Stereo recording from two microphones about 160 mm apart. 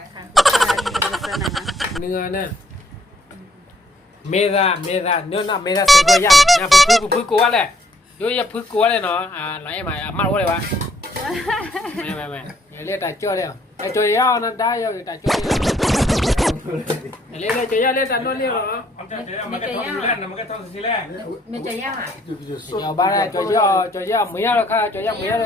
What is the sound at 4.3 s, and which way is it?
Speech, 45° left (ahead or behind).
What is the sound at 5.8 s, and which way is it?
Speech, centre (ahead or behind).